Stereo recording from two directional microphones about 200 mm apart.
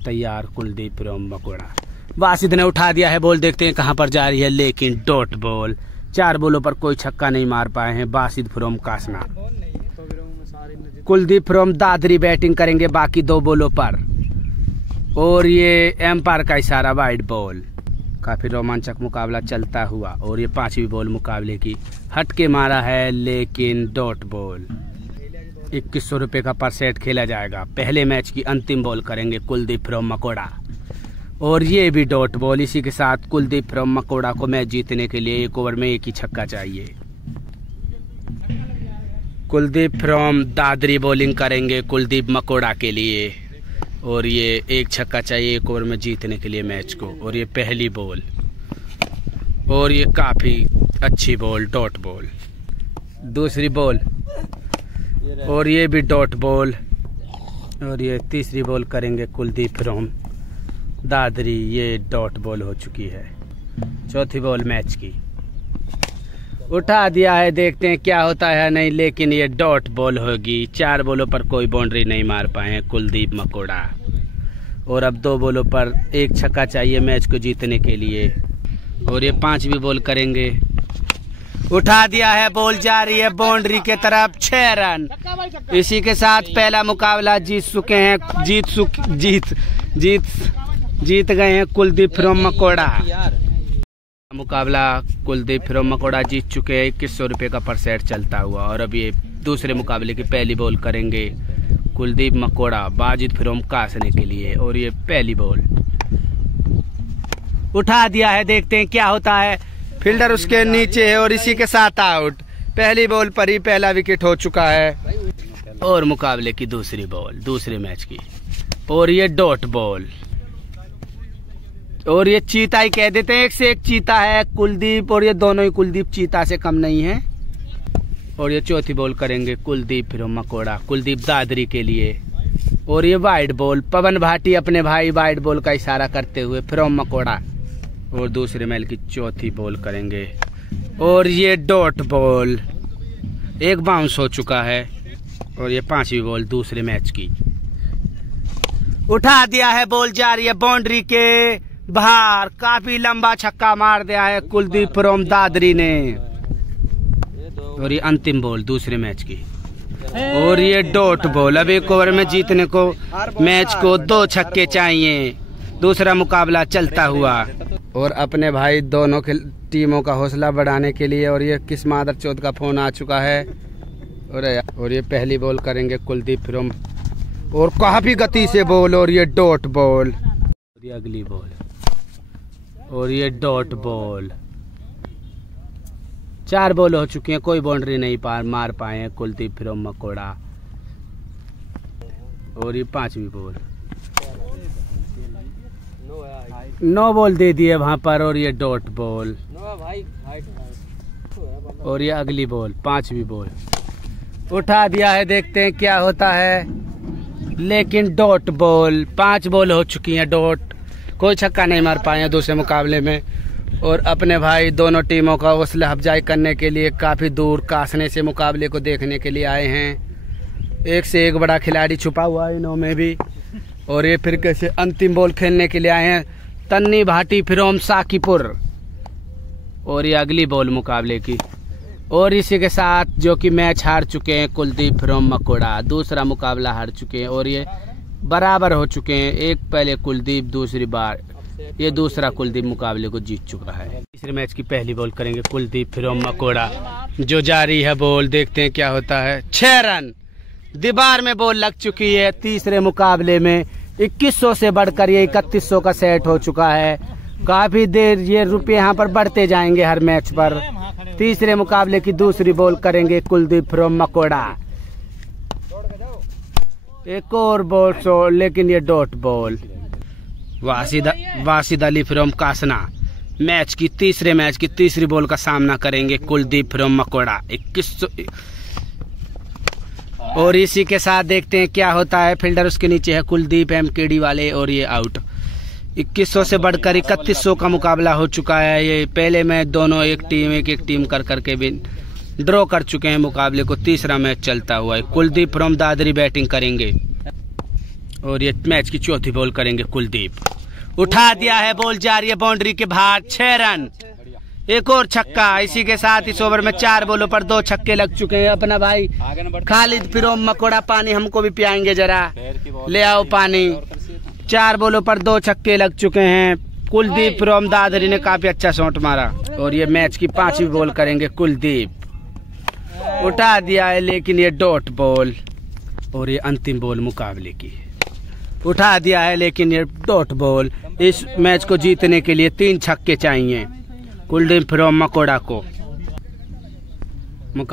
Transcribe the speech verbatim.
तैयार कुलदीप रोम मकोड़ा। वासिद ने उठा दिया है बॉल, देखते हैं कहां पर जा रही है, लेकिन डॉट बॉल। चार बॉलों पर कोई छक्का नहीं मार पाए हैं Wasid from Kasna. Kuldeep from Dadri batting करेंगे बाकी दो बॉलों पर, और ये एम्पायर का इशारा, वाइड बॉल। काफी रोमांचक मुकाबला चलता हुआ, और ये पांचवी बॉल मुकाबले की, हटके मारा है लेकिन डॉट बॉल। इक्कीस सौ रुपये का पर सेट खेला जाएगा। पहले मैच की अंतिम बॉल करेंगे कुलदीप फ्रॉम मकोड़ा, और ये भी डॉट बॉल। इसी के साथ कुलदीप फ्रॉम मकोड़ा को मैच जीतने के लिए एक ओवर में एक ही छक्का चाहिए। कुलदीप फ्रॉम दादरी बॉलिंग करेंगे कुलदीप मकोड़ा के लिए, और ये एक छक्का चाहिए एक ओवर में जीतने के लिए मैच को। और ये पहली बॉल, और ये काफी अच्छी बॉल, डॉट बॉल। दूसरी बॉल, और ये भी डॉट बॉल। और ये तीसरी बॉल करेंगे कुलदीप फ्रॉम दादरी, ये डॉट बॉल हो चुकी है। चौथी बॉल मैच की, उठा दिया है, देखते हैं क्या होता है नहीं, लेकिन ये डॉट बॉल होगी। चार बॉलों पर कोई बाउंड्री नहीं मार पाए हैं कुलदीप मकोड़ा, और अब दो बॉलों पर एक छक्का चाहिए मैच को जीतने के लिए। और ये पांचवी बॉल करेंगे, उठा दिया है, बॉल जा रही है बाउंड्री के तरफ, छह रन। इसी के साथ पहला मुकाबला जीत चुके हैं, जीत सुक, जीत जीत जीत गए हैं कुलदीप फ्रॉम मकोड़ा। मुकाबला कुलदीप फ्रॉम मकोड़ा जीत चुके हैं, इक्कीस सौ रुपये का पर सेट चलता हुआ। और अब ये दूसरे मुकाबले की पहली बॉल करेंगे कुलदीप मकोड़ा वाजिद फ्रॉम कासने के लिए, और ये पहली बॉल उठा दिया है, देखते हैं क्या होता है। फील्डर उसके नीचे है, और इसी के साथ आउट। पहली बॉल पर ही पहला विकेट हो चुका है। और मुकाबले की दूसरी बॉल, दूसरे मैच की, और ये डॉट बॉल, और ये चीता ही कह देते हैं, एक से एक चीता है कुलदीप, और ये दोनों ही कुलदीप चीता से कम नहीं है। और ये चौथी बॉल करेंगे कुलदीप फ्रॉम मकोड़ा, कुलदीप दादरी के लिए, और ये वाइड बॉल। पवन भाटी अपने भाई वाइड बॉल का इशारा करते हुए फ्रॉम मकोड़ा, और दूसरे मैच की चौथी बॉल करेंगे, और ये डॉट बॉल, एक बाउंस हो चुका है। और ये पांचवी बॉल दूसरे मैच की, उठा दिया है, बॉल जा रही है बाउंड्री के बाहर। काफी लंबा छक्का मार दिया है कुलदीप फ्रॉम दादरी ने। और ये अंतिम बॉल दूसरे मैच की, और ये डॉट बॉल। अब एक ओवर में जीतने को मैच को दो छक्के चाहिए। दूसरा मुकाबला चलता हुआ, और अपने भाई दोनों के टीमों का हौसला बढ़ाने के लिए, और ये किस मादर चौथ का फोन आ चुका है। और और ये पहली बॉल करेंगे कुलदीप फ्रॉम, और काफी गति से बॉल, और ये डॉट बॉल। और ये अगली बॉल, और ये डॉट बॉल। चार बॉल हो चुकी हैं, कोई बाउंड्री नहीं पार मार पाए हैं कुलदीप फिर मकोड़ा। और ये पांचवी बॉल, नौ बॉल दे दिए वहां पर और ये डॉट बॉल। और ये अगली बॉल, पांचवी बॉल उठा दिया है, देखते हैं क्या होता है, लेकिन डॉट बॉल। पांच बॉल हो चुकी हैं डॉट, कोई छक्का नहीं मार पाए हैं दूसरे मुकाबले में। और अपने भाई दोनों टीमों का हौसला अफजाई करने के लिए काफी दूर कासने से मुकाबले को देखने के लिए आए हैं। एक से एक बड़ा खिलाड़ी छुपा हुआ है इनों में भी। और ये फिर कैसे अंतिम बॉल खेलने के लिए आए हैं तन्नी भाटी फिरोम साकीपुर। और ये अगली बॉल मुकाबले की। और इसी के साथ जो कि मैच हार चुके हैं कुलदीप फिरोम मकोड़ा, दूसरा मुकाबला हार चुके हैं। और ये बराबर हो चुके हैं, एक पहले कुलदीप दूसरी बार, ये दूसरा कुलदीप मुकाबले को जीत चुका है। तीसरे मैच की पहली बॉल करेंगे कुलदीप फिरोम मकोड़ा, जो जारी है बॉल, देखते हैं क्या होता है। छह रन, दीवार में बॉल लग चुकी है। तीसरे मुकाबले में इक्कीस सौ से बढ़कर ये इकतीस सौ का सेट हो चुका है। काफी देर ये रुपये यहाँ पर बढ़ते जाएंगे हर मैच पर। तीसरे मुकाबले की दूसरी बॉल करेंगे कुलदीप फिरोम मकोड़ा। एक और बॉल शो, लेकिन ये dot ball. Wasid Wasid Ali फिरोम Kasna match की तीसरे मैच की तीसरी बॉल का सामना करेंगे कुलदीप फिरोम मकोड़ा। इक्कीस सौ। और इसी के साथ देखते हैं क्या होता है। फील्डर उसके नीचे है कुलदीप एमकेडी वाले और ये आउट। इक्कीस सौ से बढ़कर इकतीस सौ का मुकाबला हो चुका है। ये पहले मैच दोनों एक टीम एक एक टीम कर करके भी ड्रॉ कर चुके हैं मुकाबले को। तीसरा मैच चलता हुआ है। कुलदीप फिरोम दादरी बैटिंग करेंगे और ये मैच की चौथी बॉल करेंगे कुलदीप। उठा दिया है, बॉल जा रही है बाउंड्री के बाहर। छह रन, एक और छक्का। इसी के साथ इस ओवर में चार बॉलों पर दो छक्के लग चुके हैं। अपना भाई खालिद फिरोम मकोड़ा पानी हमको भी पियाएंगे, जरा ले आओ पानी। चार बॉलों पर दो छक्के लग चुके हैं। कुलदीप फिरोम दादरी ने काफी अच्छा शॉट मारा। और ये मैच की पांचवी बॉल करेंगे कुलदीप। उठा दिया है, लेकिन ये डॉट बॉल। और ये अंतिम बॉल मुकाबले की। उठा दिया है, लेकिन ये डॉट बॉल। इस मैच को जीतने के लिए तीन छक्के चाहिए कुलदीप फिरोम मकोड़ा को।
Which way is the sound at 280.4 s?
Centre (ahead or behind).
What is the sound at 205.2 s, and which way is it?
Speech, 10° left (ahead or behind).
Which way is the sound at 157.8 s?
Centre (ahead or behind).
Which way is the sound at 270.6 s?
5° left (ahead or behind).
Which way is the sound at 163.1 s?
10° left (ahead or behind).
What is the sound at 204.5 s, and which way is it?
Speech, 10° right (ahead or behind).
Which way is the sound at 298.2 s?
5° left (ahead or behind).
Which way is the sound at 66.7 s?
5° left (ahead or behind).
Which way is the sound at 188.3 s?
Centre (ahead or behind).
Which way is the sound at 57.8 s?
10° left (ahead or behind).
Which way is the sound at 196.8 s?
10° left (ahead or behind).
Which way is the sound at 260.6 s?
35° right (ahead or behind).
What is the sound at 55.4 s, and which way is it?
Speech, centre (ahead or behind).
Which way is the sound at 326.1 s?
10° left (ahead or behind).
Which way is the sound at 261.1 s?
10° left (ahead or behind).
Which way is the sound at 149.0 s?
10° left (ahead or behind).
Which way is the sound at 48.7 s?
25° left (ahead or behind).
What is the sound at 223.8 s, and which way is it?
Speech, centre (ahead or behind).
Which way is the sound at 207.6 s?
Centre (ahead or behind).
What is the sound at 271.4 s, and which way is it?
Speech, 5° left (ahead or behind).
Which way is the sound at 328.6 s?
15° left (ahead or behind).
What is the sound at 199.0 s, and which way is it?
Speech, 15° left (ahead or behind).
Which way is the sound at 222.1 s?
20° left (ahead or behind).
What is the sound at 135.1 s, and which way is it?
Speech, 5° left (ahead or behind).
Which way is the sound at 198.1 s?
5° left (ahead or behind).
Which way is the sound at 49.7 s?
Centre (ahead or behind).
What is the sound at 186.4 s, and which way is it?
Speech, centre (ahead or behind).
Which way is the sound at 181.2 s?
15° left (ahead or behind).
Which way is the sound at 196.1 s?
25° right (ahead or behind).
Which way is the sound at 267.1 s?
5° left (ahead or behind).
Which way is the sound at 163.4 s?
Centre (ahead or behind).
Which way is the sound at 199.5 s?
25° right (ahead or behind).